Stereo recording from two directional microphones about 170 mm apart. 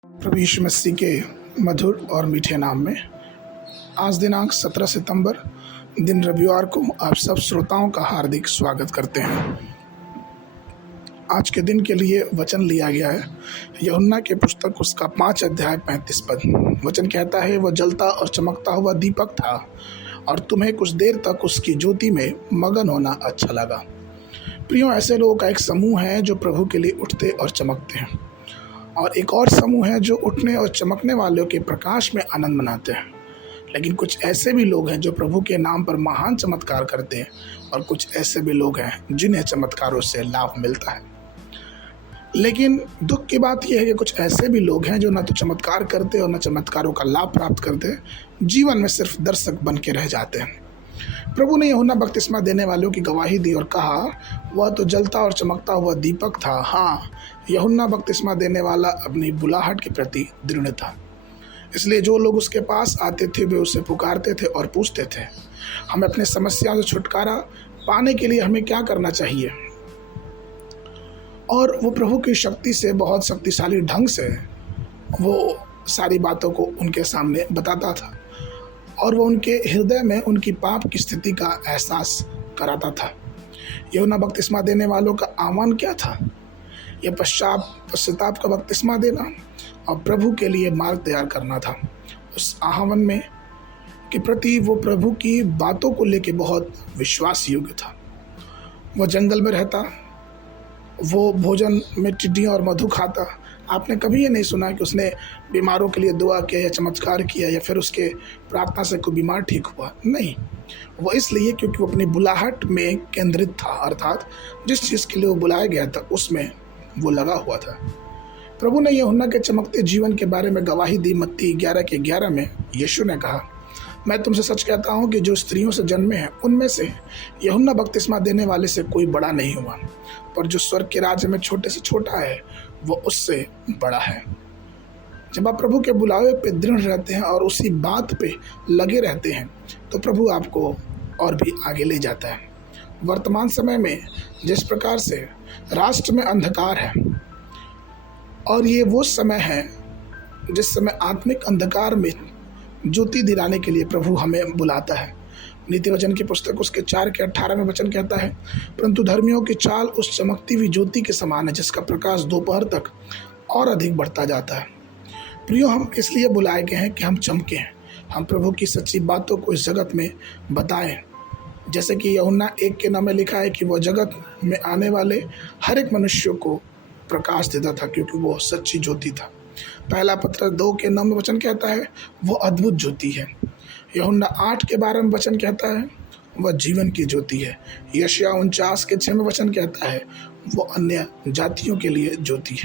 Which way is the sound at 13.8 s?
65° right (ahead or behind).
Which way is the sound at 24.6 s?
45° right (ahead or behind).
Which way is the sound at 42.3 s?
55° right (ahead or behind).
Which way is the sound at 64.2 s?
45° right (ahead or behind).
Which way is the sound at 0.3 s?
55° right (ahead or behind).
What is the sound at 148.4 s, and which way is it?
Speech, 45° right (ahead or behind).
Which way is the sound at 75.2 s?
40° right (ahead or behind).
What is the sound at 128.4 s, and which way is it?
Speech, 45° right (ahead or behind).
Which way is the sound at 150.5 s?
45° right (ahead or behind).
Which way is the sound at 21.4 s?
45° right (ahead or behind).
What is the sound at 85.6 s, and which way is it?
Speech, 45° right (ahead or behind).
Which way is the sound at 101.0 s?
45° right (ahead or behind).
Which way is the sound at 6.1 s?
65° right (ahead or behind).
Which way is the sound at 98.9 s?
50° right (ahead or behind).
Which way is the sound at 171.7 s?
45° right (ahead or behind).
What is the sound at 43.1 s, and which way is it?
Speech, 50° right (ahead or behind).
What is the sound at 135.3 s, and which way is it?
Speech, 45° right (ahead or behind).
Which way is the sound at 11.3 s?
50° right (ahead or behind).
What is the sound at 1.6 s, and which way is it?
Speech, 40° right (ahead or behind).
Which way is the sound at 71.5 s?
45° right (ahead or behind).